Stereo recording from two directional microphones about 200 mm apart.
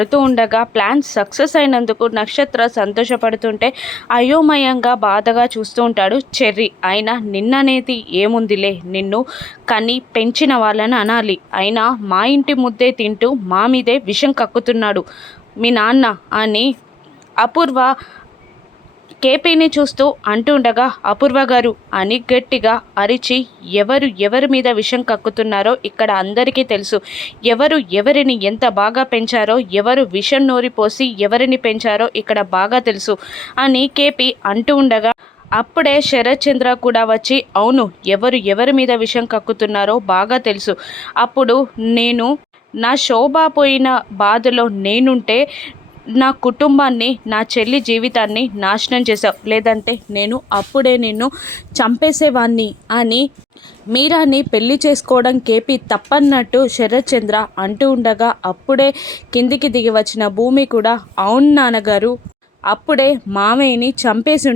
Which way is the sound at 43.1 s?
Centre (ahead or behind).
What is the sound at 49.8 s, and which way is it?
Speech, 15° left (ahead or behind).